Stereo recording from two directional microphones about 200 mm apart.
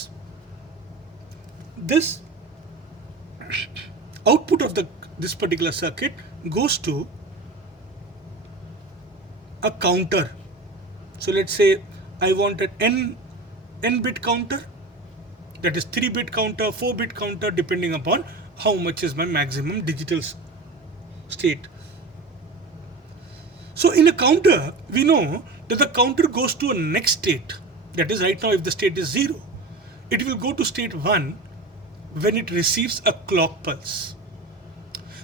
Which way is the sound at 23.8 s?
55° right (ahead or behind).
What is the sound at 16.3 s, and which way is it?
Speech, 50° right (ahead or behind).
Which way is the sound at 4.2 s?
55° right (ahead or behind).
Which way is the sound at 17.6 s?
50° right (ahead or behind).